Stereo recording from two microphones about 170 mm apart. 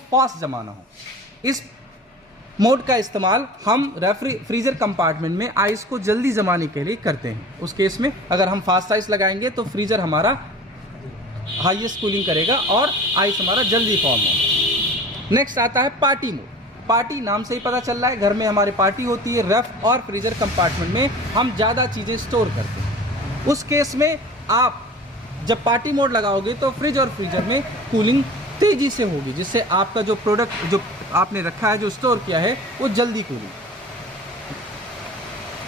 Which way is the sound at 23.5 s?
20° right (ahead or behind).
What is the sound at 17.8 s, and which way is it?
Speech, 20° right (ahead or behind).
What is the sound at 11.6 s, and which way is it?
Speech, 25° right (ahead or behind).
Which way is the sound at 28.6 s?
20° right (ahead or behind).